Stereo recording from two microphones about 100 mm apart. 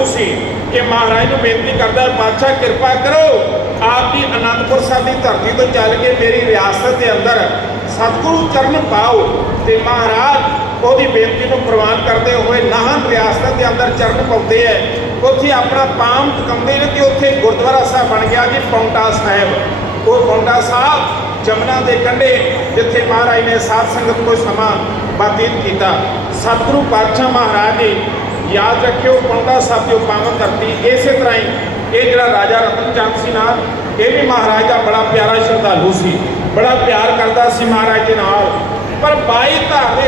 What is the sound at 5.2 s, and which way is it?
Speech, 35° left (ahead or behind).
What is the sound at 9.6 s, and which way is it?
Speech, 35° left (ahead or behind).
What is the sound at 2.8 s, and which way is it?
A man's voice, 20° left (ahead or behind).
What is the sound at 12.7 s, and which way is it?
Speech, 35° left (ahead or behind).